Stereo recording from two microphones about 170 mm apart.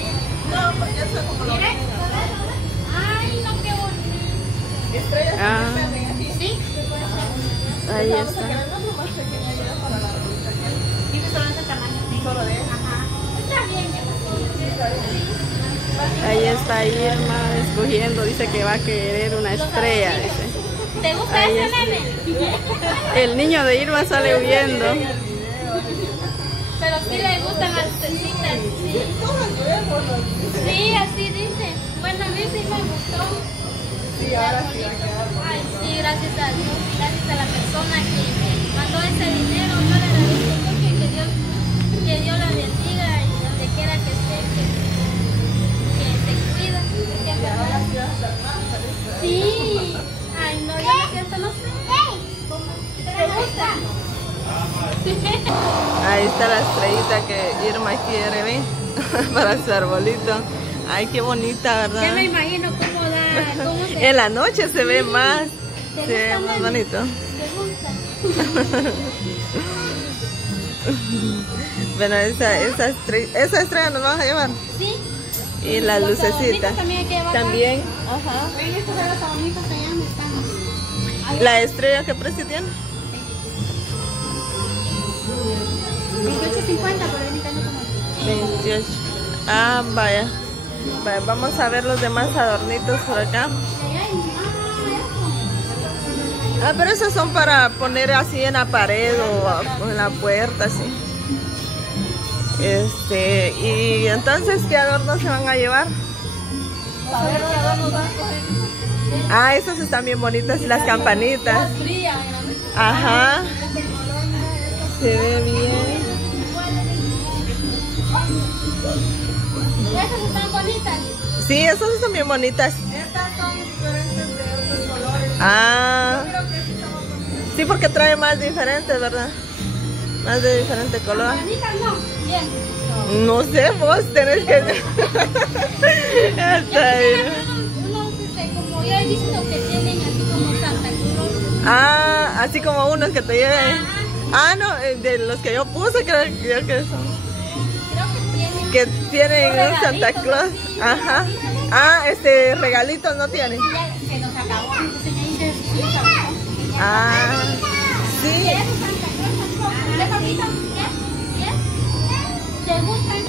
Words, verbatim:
No, porque eso es como lo que... Ay, no, qué bonito. Estrellas ah. que venden aquí. Sí, se puede hacer. Ahí está. Vamos a querer una más pequeña ya para la representación. Sí, solo ese tamaño. Solo de eso. Ajá. Está bien, ya. Ahí está Irma escogiendo, dice que va a querer una estrella. Dice. ¿Te gusta ese nene? El niño de Irma sale huyendo. Pero sí le gustan las tecitas, sí. Sí, así dice. Bueno, a mí sí me gustó. Sí, ahora sí va a quedar. Ay, sí, gracias a Dios. Gracias a la persona que mandó ese dinero. Yo le agradezco que, que, Dios, que Dios la bendiga y donde quiera que esté, que, que se cuida. Que ahora sí va a estar más feliz. Sí. Ay, no, yo me siento, no sé. ¿Te gusta? Ahí está la estrellita que Irma quiere ver para su arbolito. Ay, qué bonita, ¿verdad? Ya me imagino cómo da, cómo se... En la noche se ve más, se ve más bonito. ¿Te gusta? Bueno, esa, esa, estrella, esa estrella nos vamos a llevar. Sí. Y las lucecitas. También hay que llevar. También, ajá. Ven, estas de las bonitas allá no están. ¿La estrella qué precio tiene? veintiocho cincuenta, por ahí como veintiocho. Ah, vaya. Vaya. Vamos a ver los demás adornitos por acá. Ah, pero esos son para poner así en la pared o en la puerta, así. Este, y entonces, ¿qué adornos se van a llevar? A ver qué adornos van a coger. Ah, esas están bien bonitas, las campanitas. Ajá. Se ve bien. ¿Esas están bonitas? Sí, esas están bien bonitas. Estas son diferentes de otros colores. Ah. Yo creo que sí están bonitas. Sí, porque trae más diferentes, ¿verdad? Más de diferente color. ¿Bonitas no? Bien. No sé, vos tenés que... Está bien. Unos, como yo he visto que tienen así como Santa Cruz. Ah, así como unos que te lleven. Ah, no, de los que yo puse creo, creo que son. Que tienen un Santa Claus. Ajá. Ah, este regalitos no tienen. Se nos acabó. Ah, sí. ¿Te gustan?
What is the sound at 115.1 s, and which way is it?
Speech, 30° left (ahead or behind).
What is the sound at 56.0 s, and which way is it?
Air conditioning, centre (ahead or behind).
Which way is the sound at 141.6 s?
10° left (ahead or behind).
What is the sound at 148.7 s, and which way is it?
Music, 5° left (ahead or behind).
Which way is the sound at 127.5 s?
10° left (ahead or behind).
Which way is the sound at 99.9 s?
15° left (ahead or behind).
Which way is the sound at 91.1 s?
15° left (ahead or behind).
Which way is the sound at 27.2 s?
Centre (ahead or behind).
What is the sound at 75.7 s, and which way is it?
A woman's voice, 10° left (ahead or behind).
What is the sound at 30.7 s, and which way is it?
A woman's voice, centre (ahead or behind).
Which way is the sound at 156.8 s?
15° left (ahead or behind).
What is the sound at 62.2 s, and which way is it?
Speech, 60° left (ahead or behind).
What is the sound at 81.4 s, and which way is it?
Speech, 5° left (ahead or behind).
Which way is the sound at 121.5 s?
5° left (ahead or behind).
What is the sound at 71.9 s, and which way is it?
Speech, 5° left (ahead or behind).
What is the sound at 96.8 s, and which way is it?
Speech, centre (ahead or behind).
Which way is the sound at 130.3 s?
5° left (ahead or behind).